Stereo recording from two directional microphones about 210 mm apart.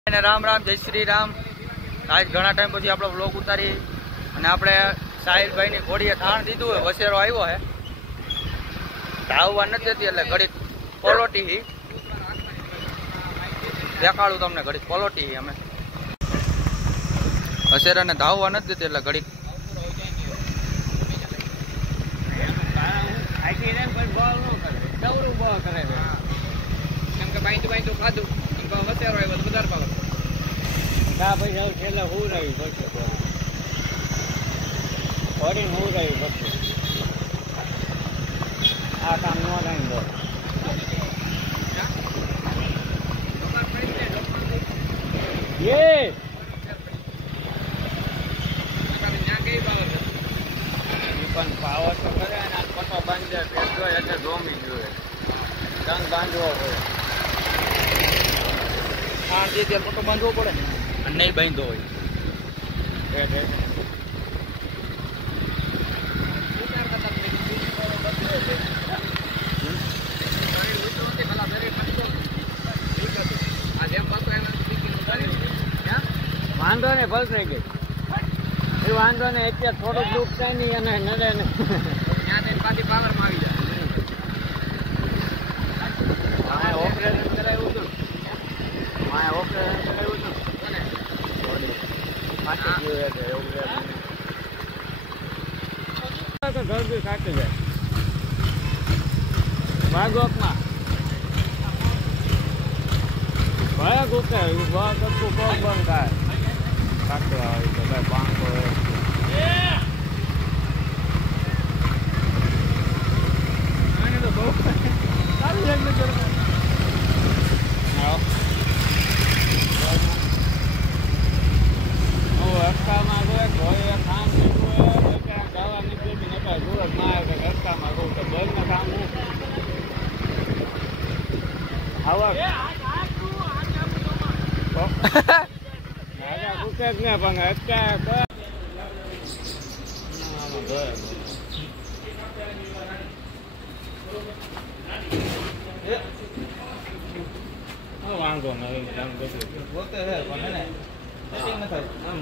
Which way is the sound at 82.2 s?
65° right (ahead or behind).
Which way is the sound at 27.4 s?
60° right (ahead or behind).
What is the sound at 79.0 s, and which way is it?
Speech, 20° left (ahead or behind).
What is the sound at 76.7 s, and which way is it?
Speech, 15° left (ahead or behind).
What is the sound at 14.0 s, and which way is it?
Speech, 15° right (ahead or behind).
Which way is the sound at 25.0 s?
60° right (ahead or behind).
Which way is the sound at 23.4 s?
60° right (ahead or behind).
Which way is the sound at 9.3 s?
10° right (ahead or behind).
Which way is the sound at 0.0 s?
10° right (ahead or behind).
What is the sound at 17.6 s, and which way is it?
Speech, 20° right (ahead or behind).